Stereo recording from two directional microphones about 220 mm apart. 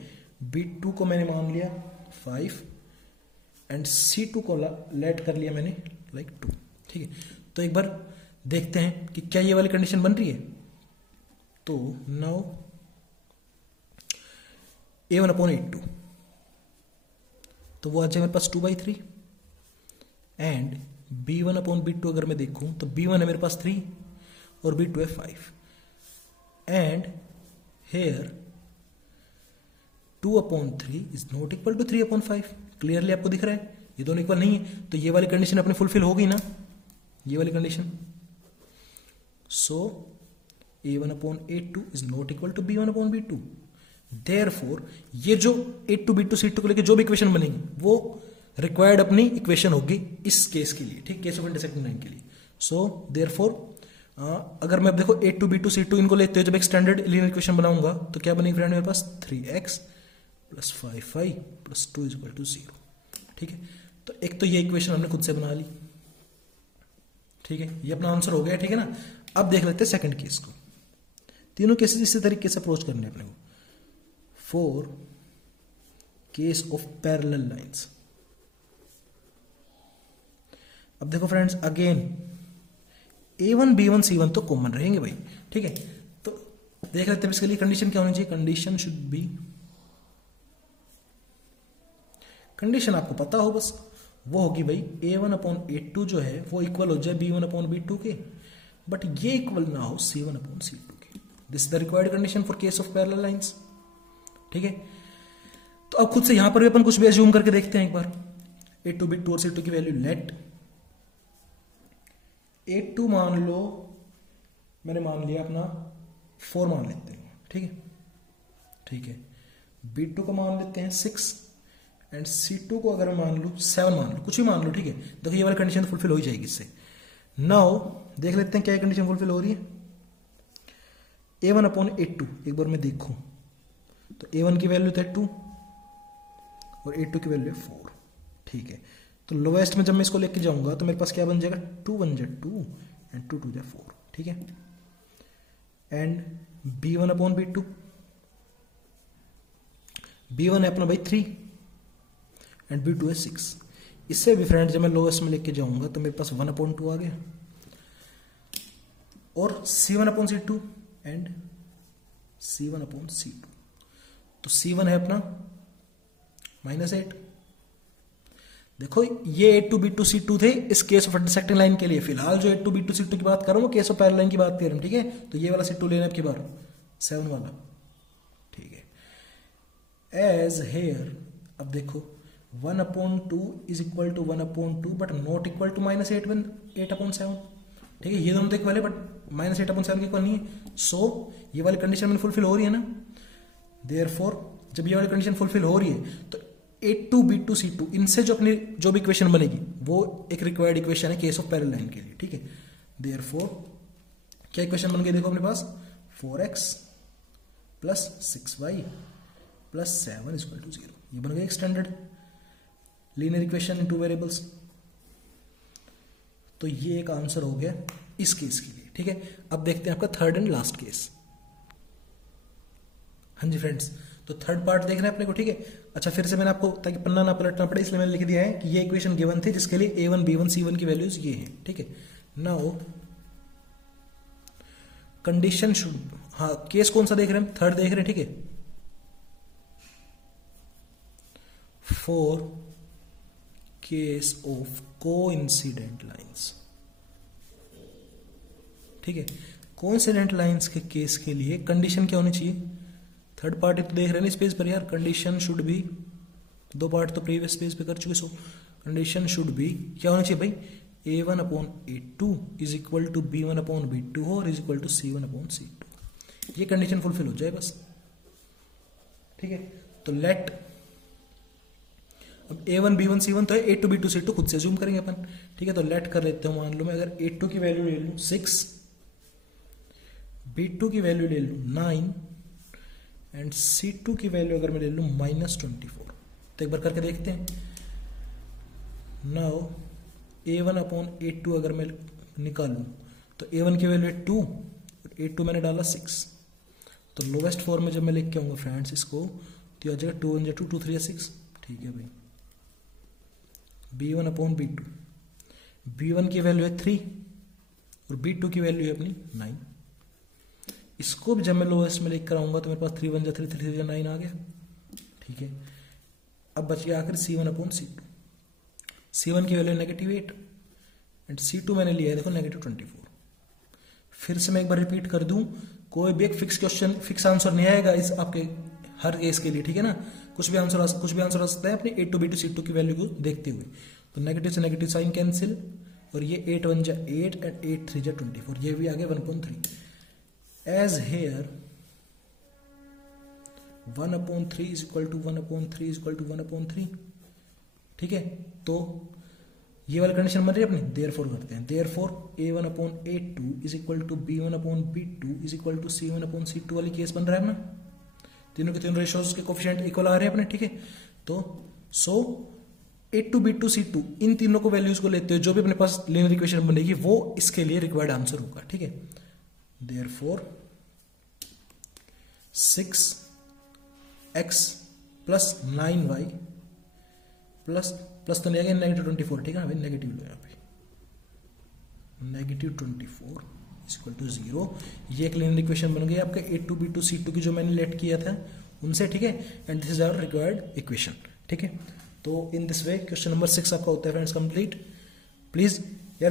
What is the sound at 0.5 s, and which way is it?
Speech, 50° left (ahead or behind).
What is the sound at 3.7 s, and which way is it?
Speech, 45° left (ahead or behind).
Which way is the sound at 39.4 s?
50° left (ahead or behind).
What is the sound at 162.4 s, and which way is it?
A man's voice, 50° left (ahead or behind).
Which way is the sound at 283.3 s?
50° left (ahead or behind).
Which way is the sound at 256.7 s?
50° left (ahead or behind).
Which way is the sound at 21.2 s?
50° left (ahead or behind).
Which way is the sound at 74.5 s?
45° left (ahead or behind).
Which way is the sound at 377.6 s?
50° left (ahead or behind).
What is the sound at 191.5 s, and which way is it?
A man's voice, 50° left (ahead or behind).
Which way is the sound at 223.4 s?
50° left (ahead or behind).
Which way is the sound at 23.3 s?
50° left (ahead or behind).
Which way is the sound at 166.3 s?
50° left (ahead or behind).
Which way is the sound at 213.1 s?
50° left (ahead or behind).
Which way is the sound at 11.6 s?
50° left (ahead or behind).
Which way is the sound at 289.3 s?
50° left (ahead or behind).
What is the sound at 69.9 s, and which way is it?
A man's voice, 45° left (ahead or behind).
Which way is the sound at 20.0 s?
50° left (ahead or behind).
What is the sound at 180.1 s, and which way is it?
A man's voice, 50° left (ahead or behind).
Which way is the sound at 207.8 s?
50° left (ahead or behind).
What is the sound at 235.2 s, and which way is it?
Speech, 45° left (ahead or behind).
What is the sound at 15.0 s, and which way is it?
Speech, 50° left (ahead or behind).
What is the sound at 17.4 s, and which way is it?
A man's voice, 50° left (ahead or behind).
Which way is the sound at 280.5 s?
50° left (ahead or behind).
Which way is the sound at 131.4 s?
45° left (ahead or behind).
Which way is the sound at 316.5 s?
50° left (ahead or behind).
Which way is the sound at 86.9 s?
50° left (ahead or behind).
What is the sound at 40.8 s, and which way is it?
Speech, 50° left (ahead or behind).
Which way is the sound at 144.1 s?
45° left (ahead or behind).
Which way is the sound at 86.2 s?
50° left (ahead or behind).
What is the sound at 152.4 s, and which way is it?
A man's voice, 45° left (ahead or behind).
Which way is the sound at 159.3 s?
50° left (ahead or behind).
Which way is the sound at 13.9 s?
50° left (ahead or behind).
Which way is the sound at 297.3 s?
50° left (ahead or behind).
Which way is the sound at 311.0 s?
50° left (ahead or behind).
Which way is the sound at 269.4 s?
45° left (ahead or behind).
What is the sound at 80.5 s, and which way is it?
A man's voice, 45° left (ahead or behind).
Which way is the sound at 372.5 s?
50° left (ahead or behind).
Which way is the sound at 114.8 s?
45° left (ahead or behind).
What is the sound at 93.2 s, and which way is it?
A man's voice, 50° left (ahead or behind).